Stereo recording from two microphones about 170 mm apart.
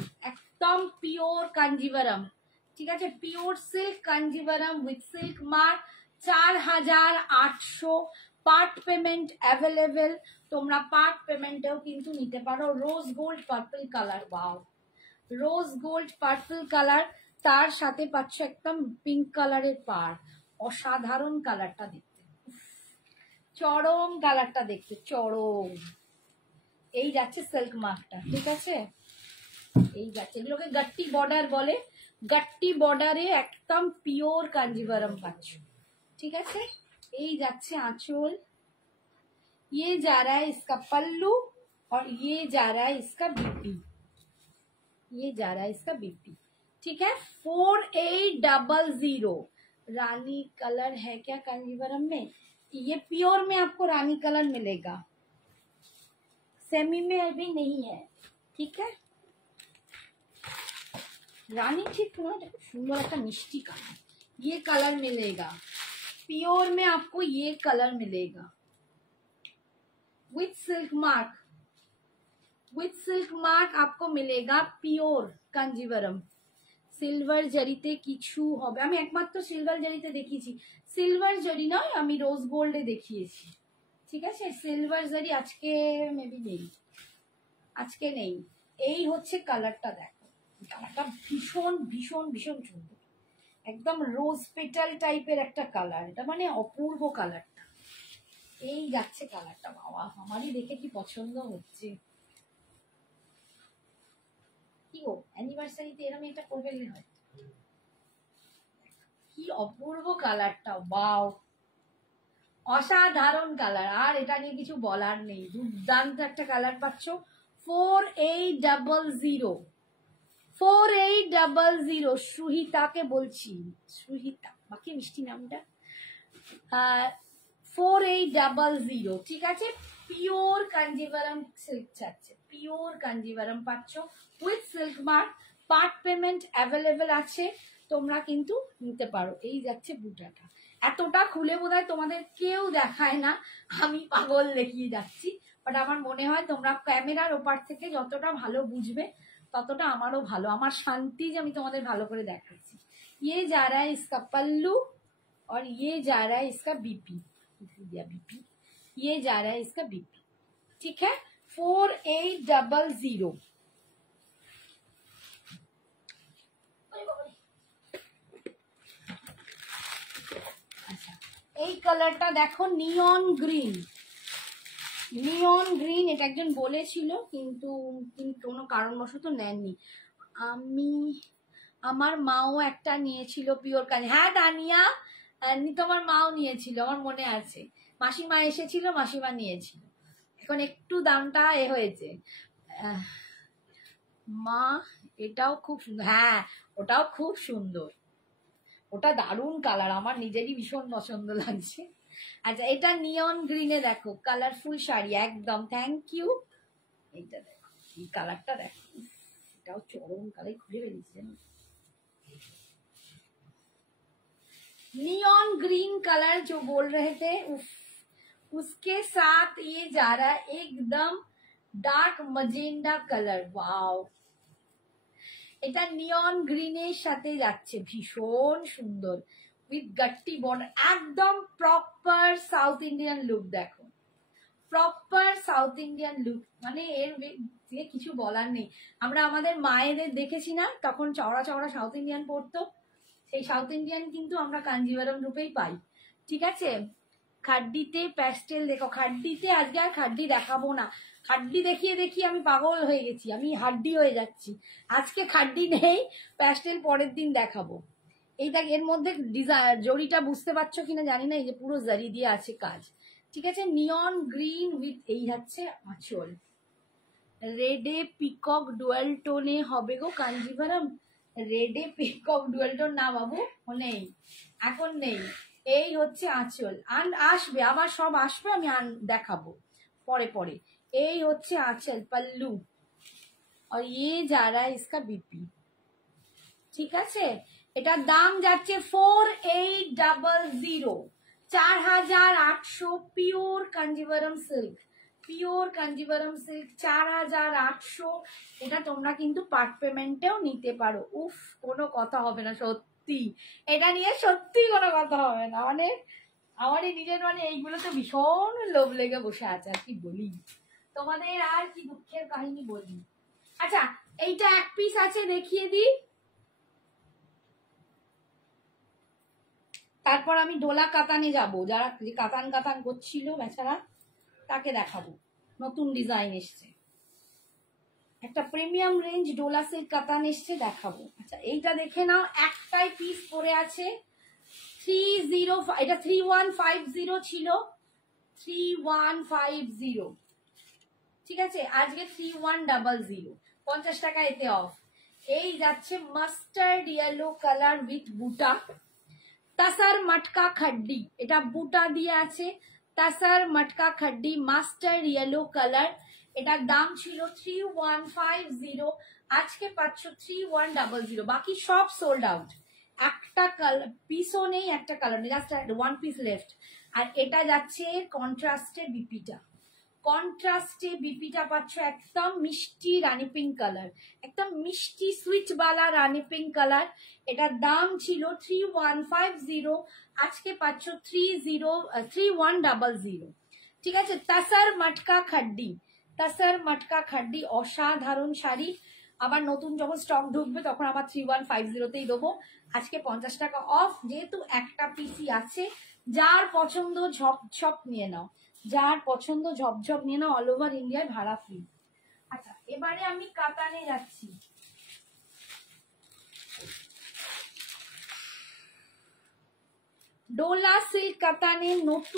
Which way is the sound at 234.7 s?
25° left (ahead or behind).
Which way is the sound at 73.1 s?
20° left (ahead or behind).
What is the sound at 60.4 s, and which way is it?
Water, 5° right (ahead or behind).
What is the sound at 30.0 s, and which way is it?
A woman's voice, 20° left (ahead or behind).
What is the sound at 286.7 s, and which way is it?
A woman's voice, 25° left (ahead or behind).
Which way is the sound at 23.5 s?
25° left (ahead or behind).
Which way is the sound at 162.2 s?
20° left (ahead or behind).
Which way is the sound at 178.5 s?
25° left (ahead or behind).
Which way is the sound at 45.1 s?
20° left (ahead or behind).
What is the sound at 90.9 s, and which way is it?
Speech, 20° left (ahead or behind).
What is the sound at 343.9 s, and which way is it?
A woman's voice, 20° left (ahead or behind).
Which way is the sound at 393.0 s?
20° left (ahead or behind).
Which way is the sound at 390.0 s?
20° left (ahead or behind).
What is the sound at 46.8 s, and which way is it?
A woman's voice, 25° left (ahead or behind).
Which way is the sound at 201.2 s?
25° left (ahead or behind).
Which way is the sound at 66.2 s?
15° left (ahead or behind).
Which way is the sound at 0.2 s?
25° left (ahead or behind).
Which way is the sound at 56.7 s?
10° left (ahead or behind).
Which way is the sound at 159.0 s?
25° left (ahead or behind).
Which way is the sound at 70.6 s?
25° left (ahead or behind).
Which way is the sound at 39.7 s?
25° left (ahead or behind).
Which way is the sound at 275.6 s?
25° left (ahead or behind).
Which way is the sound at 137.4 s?
25° left (ahead or behind).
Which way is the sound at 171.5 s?
15° left (ahead or behind).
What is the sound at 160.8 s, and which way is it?
Speech, 20° left (ahead or behind).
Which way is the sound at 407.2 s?
10° right (ahead or behind).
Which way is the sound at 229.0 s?
25° left (ahead or behind).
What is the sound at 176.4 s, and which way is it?
Speech, 25° left (ahead or behind).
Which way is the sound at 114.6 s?
25° left (ahead or behind).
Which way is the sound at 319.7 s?
20° left (ahead or behind).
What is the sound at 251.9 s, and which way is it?
A woman's voice, 25° left (ahead or behind).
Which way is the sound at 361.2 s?
25° left (ahead or behind).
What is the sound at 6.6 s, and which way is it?
A woman's voice, 25° left (ahead or behind).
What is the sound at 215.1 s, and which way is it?
A woman's voice, 25° left (ahead or behind).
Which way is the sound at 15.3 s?
25° left (ahead or behind).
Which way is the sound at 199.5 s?
15° left (ahead or behind).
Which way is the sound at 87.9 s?
25° left (ahead or behind).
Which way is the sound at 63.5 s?
20° left (ahead or behind).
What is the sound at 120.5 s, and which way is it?
A woman's voice, 25° left (ahead or behind).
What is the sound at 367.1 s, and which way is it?
A woman's voice, 25° left (ahead or behind).